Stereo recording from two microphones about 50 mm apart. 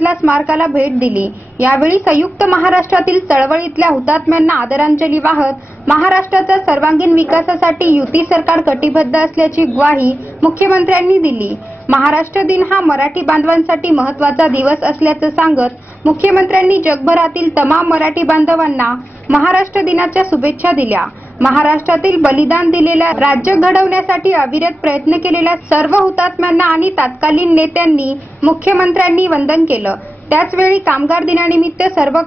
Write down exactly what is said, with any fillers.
स्मारकाला भेट दिली। यावेळी संयुक्त महाराष्ट्रातील चळवळीतल्या हुतात्म्यांना आदरांजली वाहत महाराष्ट्राच्या सर्वांगीण विकासासाठी युती सरकार कटिबद्ध असल्याची ग्वाही मुख्यमंत्र्यांनी दिली। महाराष्ट्र दिन हा मराठी बांधवांसाठी महत्त्वाचा दिवस असल्याचं सांगत मुख्यमंत्र्यांनी जगभरातील तमाम मराठी बांधवांना महाराष्ट्र दिनाच्या शुभेच्छा दिल्या। महाराष्ट्रातील बलिदान दिलेल्या राज्य घडवण्यासाठी अविरत प्रयत्न केलेल्या सर्व हुतात्म्यांना आणि तत्कालीन नेत्यांनी मुख्यमंत्र्यांनी वंदन केलं। त्याचवेळी कामगार दिनानिमित्त सर्व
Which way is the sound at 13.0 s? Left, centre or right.
Right.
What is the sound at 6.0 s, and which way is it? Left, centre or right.
Speech, right.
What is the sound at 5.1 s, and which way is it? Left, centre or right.
A woman's voice, right.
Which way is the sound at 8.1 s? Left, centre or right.
Right.